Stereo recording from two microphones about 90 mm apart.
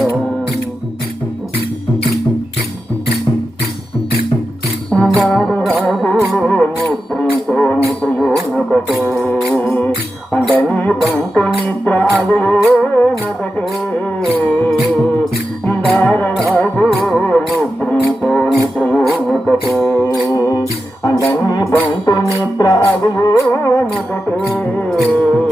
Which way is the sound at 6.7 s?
5° left (ahead or behind).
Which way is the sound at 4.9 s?
10° left (ahead or behind).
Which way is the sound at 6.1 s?
15° right (ahead or behind).